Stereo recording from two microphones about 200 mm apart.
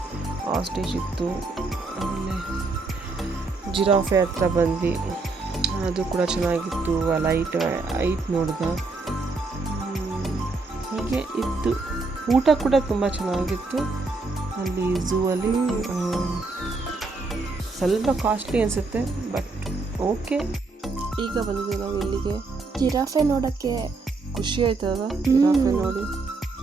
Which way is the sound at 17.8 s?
Centre (ahead or behind).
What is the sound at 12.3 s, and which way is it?
Speech, centre (ahead or behind).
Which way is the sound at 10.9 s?
Centre (ahead or behind).